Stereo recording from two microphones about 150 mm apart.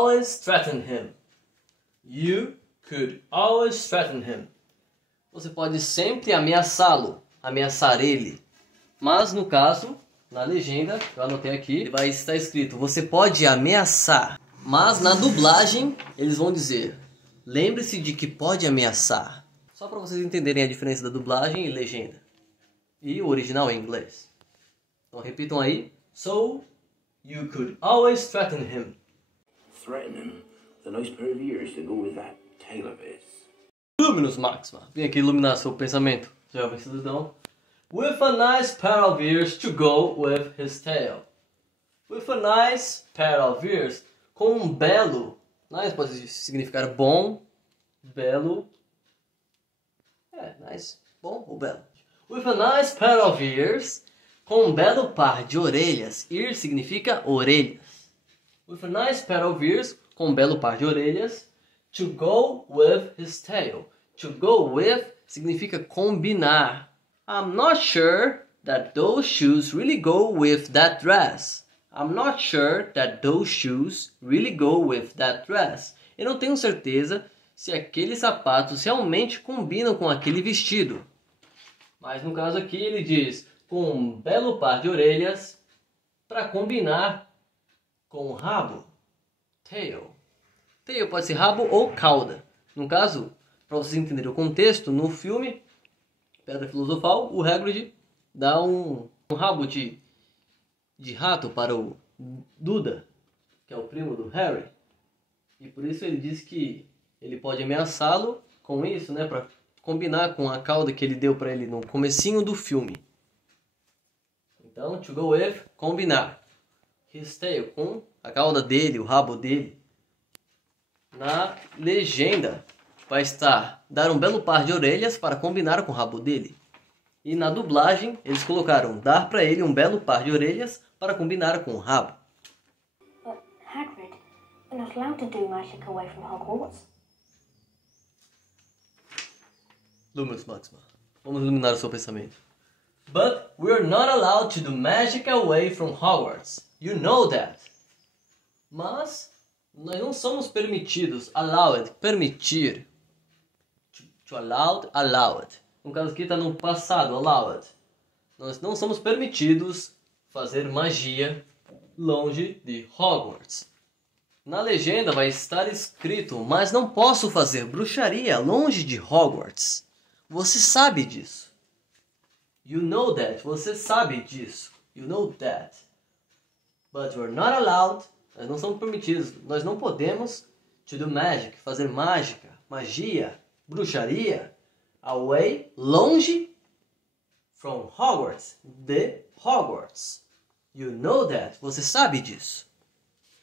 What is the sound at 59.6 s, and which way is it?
Speech, 20° left (ahead or behind).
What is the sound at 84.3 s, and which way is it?
Speech, 10° left (ahead or behind).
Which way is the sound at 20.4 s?
10° left (ahead or behind).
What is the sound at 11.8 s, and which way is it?
Speech, 10° left (ahead or behind).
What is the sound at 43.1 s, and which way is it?
Speech, 20° left (ahead or behind).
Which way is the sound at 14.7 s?
30° left (ahead or behind).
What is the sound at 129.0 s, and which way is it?
Speech, 20° left (ahead or behind).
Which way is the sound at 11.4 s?
5° right (ahead or behind).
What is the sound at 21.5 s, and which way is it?
Speech, 10° left (ahead or behind).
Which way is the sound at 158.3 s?
25° left (ahead or behind).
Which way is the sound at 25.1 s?
20° left (ahead or behind).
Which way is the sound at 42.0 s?
20° left (ahead or behind).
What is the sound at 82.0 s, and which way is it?
Speech, 10° left (ahead or behind).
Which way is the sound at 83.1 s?
25° left (ahead or behind).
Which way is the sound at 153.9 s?
15° left (ahead or behind).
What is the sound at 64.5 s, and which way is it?
Speech, 15° left (ahead or behind).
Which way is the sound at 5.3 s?
30° left (ahead or behind).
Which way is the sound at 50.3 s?
20° left (ahead or behind).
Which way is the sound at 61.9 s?
10° left (ahead or behind).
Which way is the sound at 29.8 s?
5° right (ahead or behind).